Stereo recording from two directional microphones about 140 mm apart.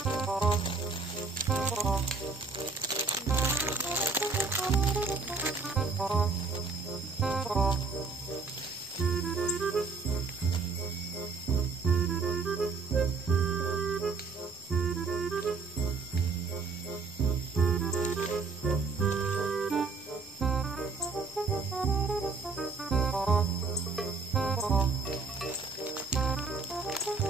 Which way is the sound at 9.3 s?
5° left (ahead or behind).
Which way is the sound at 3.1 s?
20° right (ahead or behind).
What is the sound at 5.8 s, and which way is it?
Music, centre (ahead or behind).